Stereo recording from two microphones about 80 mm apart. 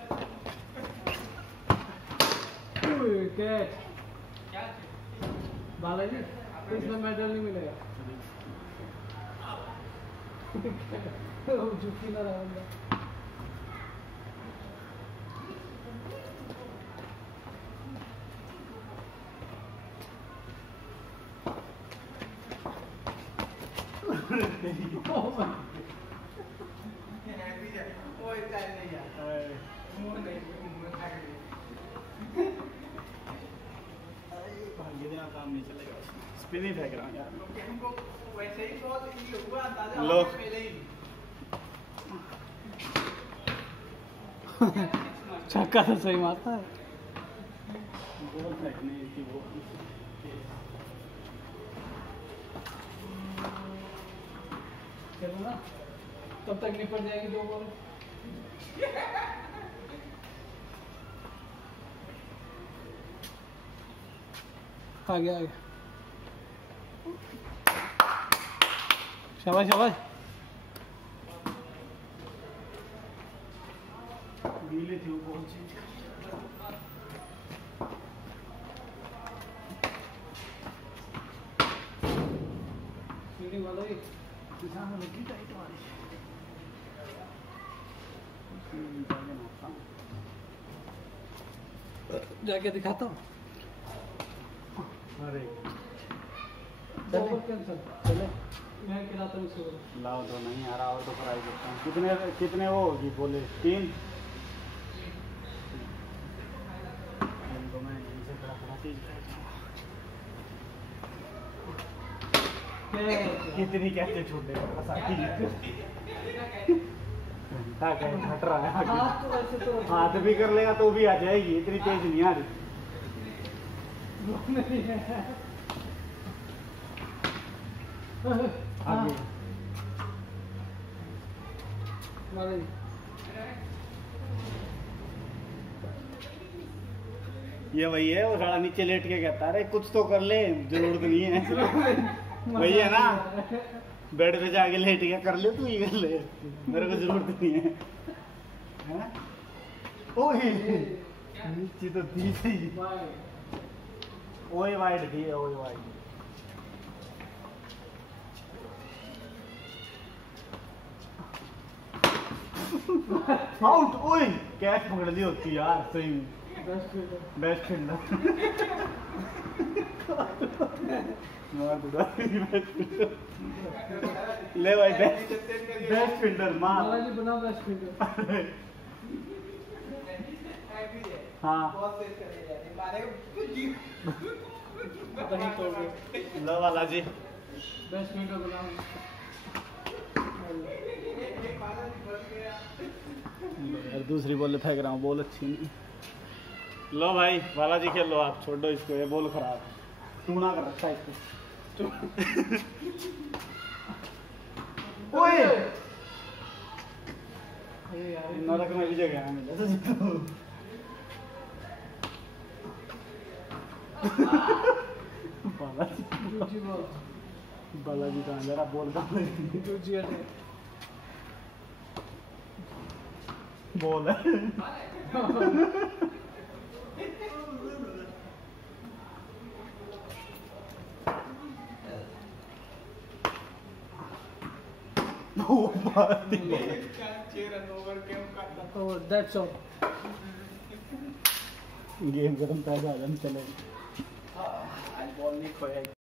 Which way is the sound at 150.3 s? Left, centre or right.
Centre.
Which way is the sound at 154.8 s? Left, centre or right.
Centre.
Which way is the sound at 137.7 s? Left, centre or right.
Left.